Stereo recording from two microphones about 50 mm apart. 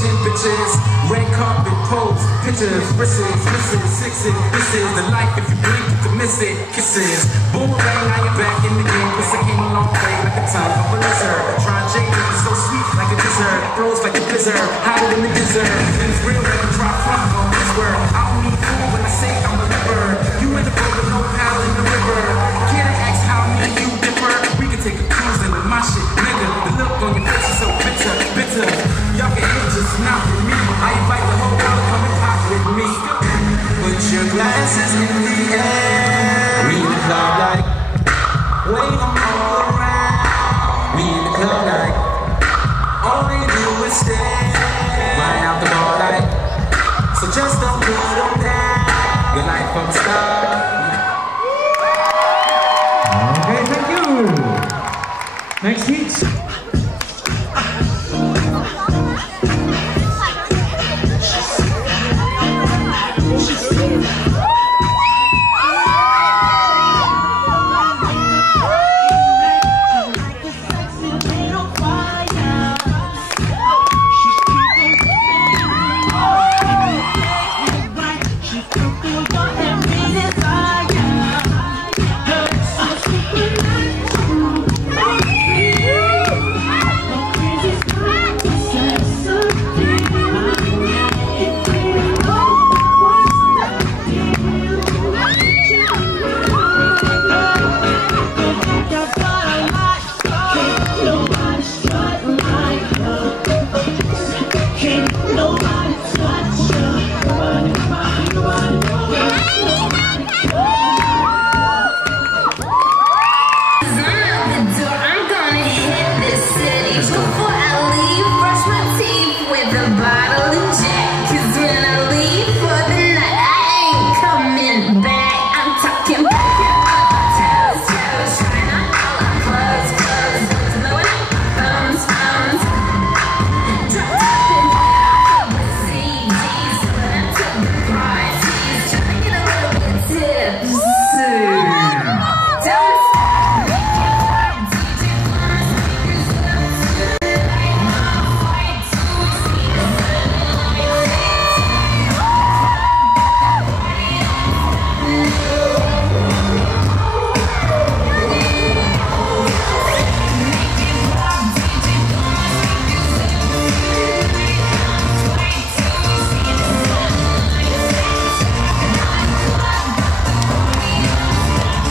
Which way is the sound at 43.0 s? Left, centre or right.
Centre.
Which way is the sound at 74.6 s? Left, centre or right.
Left.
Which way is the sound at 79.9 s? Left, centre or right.
Left.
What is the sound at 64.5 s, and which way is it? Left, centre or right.
Crowd, left.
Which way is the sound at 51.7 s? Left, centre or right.
Left.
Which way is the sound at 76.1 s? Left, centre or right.
Left.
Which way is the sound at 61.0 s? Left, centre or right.
Left.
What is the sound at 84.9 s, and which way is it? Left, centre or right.
Music, left.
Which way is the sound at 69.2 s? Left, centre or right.
Right.